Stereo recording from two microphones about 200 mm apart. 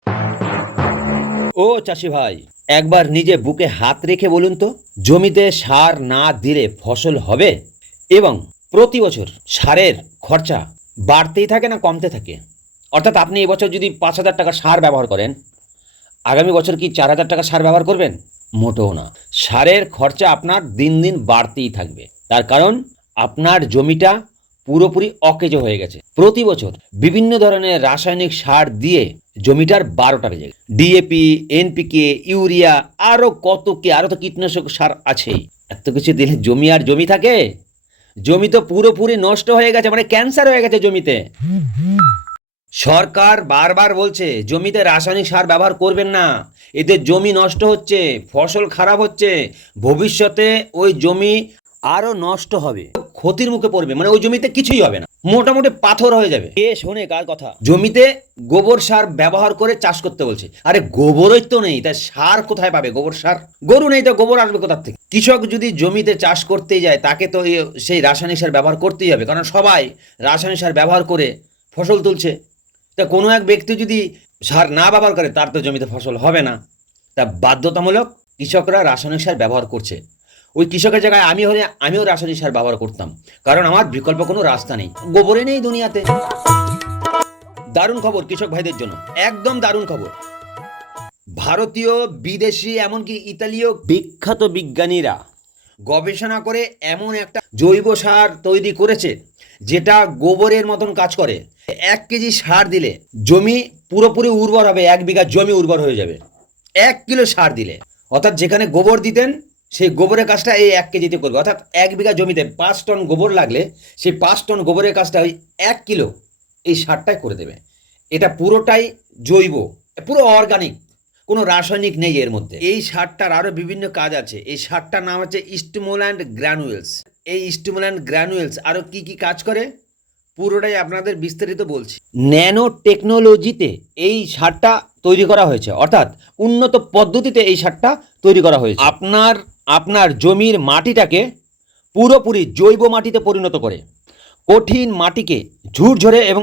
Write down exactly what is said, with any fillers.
ও চাষি ভাই, একবার নিজে বুকে হাত রেখে বলুন তো, জমিতে সার না দিলে ফসল হবে? এবং প্রতি বছর সারের খরচা বাড়তেই থাকে না কমতে থাকে? অর্থাৎ আপনি এবছর যদি পাঁচ হাজার টাকা সার ব্যবহার করেন, আগামী বছর কি চার হাজার টাকা সার ব্যবহার করবেন? মোটেও না। সারের খরচা আপনার দিন দিন বাড়তেই থাকবে। তার কারণ আপনার জমিটা পুরোপুরি অকেজো হয়ে গেছে। প্রতি বছর বিভিন্ন ধরনের রাসায়নিক সার দিয়ে জমিটার বারোটা বেজে গেছে। ডিএপি, এনপিকে, ইউরিয়া, আরও কত কি, আরও তো কীটনাশক সার আছেই। এত কিছু দিলে জমি আর জমি থাকে? জমি তো পুরোপুরি নষ্ট হয়ে গেছে, মানে ক্যান্সার হয়ে গেছে জমিতে। সরকার বারবার বলছে জমিতে রাসায়নিক সার ব্যবহার করবেন না, এতে জমি নষ্ট হচ্ছে, ফসল খারাপ হচ্ছে, ভবিষ্যতে ওই জমি আরো নষ্ট হবে, ক্ষতির মুখে পড়বে, মানে ওই জমিতে কিছুই হবে না, মোটামুটি পাথর হয়ে যাবে। এ শোনে কার কথা? জমিতে গোবর সার ব্যবহার করে চাষ করতে বলছে। আরে গোবরই তো নেই, তাই সার কোথায় পাবে? গোবর সার, গরু নেই তো গোবর আসবে কোথার থেকে? কৃষক যদি জমিতে চাষ করতেই যায়, তাকে তো সেই রাসায়নিক সার ব্যবহার করতেই হবে, কারণ সবাই রাসায়নিক সার ব্যবহার করে ফসল তুলছে। তা কোনো এক ব্যক্তি যদি সার না ব্যবহার করে, তার তো জমিতে ফসল হবে না। তা বাধ্যতামূলক কৃষকরা রাসায়নিক সার ব্যবহার করছে। ওই কৃষকের জায়গায় আমি হলে আমিও রাসায়নিক সার ব্যবহার করতাম, কারণ আমার বিকল্প কোনো রাস্তা নেই, গোবরে নেই দুনিয়াতে। দারুণ খবর কৃষক ভাইদের জন্য, একদম দারুণ খবর। ভারতীয়, বিদেশি, এমনকি ইতালীয় বিখ্যাত বিজ্ঞানীরা গবেষণা করে এমন একটা জৈব সার তৈরি করেছে যেটা গোবরের মতন কাজ করে। এক কেজি সার দিলে জমি পুরোপুরি উর্বর হবে, এক বিঘা জমি উর্বর হয়ে যাবে এক কিলো সার দিলে। অর্থাৎ যেখানে গোবর দিতেন, সেই গোবরের কাজটা এই এক কেজিতে করবে। অর্থাৎ এক বিঘা জমিতে পাঁচ টন গোবর লাগলে সেই পাঁচ টন গোবরের কাজটা ওই এক কিলো এই সারটাই করে দেবে। এটা পুরোটাই জৈব, পুরো অর্গানিক, কোনো রাসায়নিক নেই এর মধ্যে। এই সারটার আরও বিভিন্ন কাজ আছে। এই সারটার নাম হচ্ছে স্টিমুল্যান্ট গ্র্যানুয়েলস। এই স্টিমুল্যান্ট গ্র্যানুয়েলস আরও কি কি কাজ করে পুরোটাই আপনাদের বিস্তারিত বলছি। ন্যানো টেকনোলজিতে এই সারটা তৈরি করা হয়েছে, অর্থাৎ উন্নত পদ্ধতিতে এই সারটা তৈরি করা হয়েছে। আপনার আপনার জমির মাটিটাকে পুরোপুরি জৈব মাটিতে পরিণত করে, কঠিন মাটিকে ঝুরঝরে এবং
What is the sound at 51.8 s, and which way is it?
Speech, 20° right (ahead or behind).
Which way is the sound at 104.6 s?
45° right (ahead or behind).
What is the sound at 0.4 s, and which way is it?
Music, centre (ahead or behind).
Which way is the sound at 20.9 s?
30° right (ahead or behind).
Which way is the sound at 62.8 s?
45° right (ahead or behind).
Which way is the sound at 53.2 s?
35° right (ahead or behind).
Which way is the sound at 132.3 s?
30° right (ahead or behind).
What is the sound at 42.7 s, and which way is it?
Speech, 40° right (ahead or behind).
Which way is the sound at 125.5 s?
45° right (ahead or behind).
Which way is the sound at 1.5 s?
30° right (ahead or behind).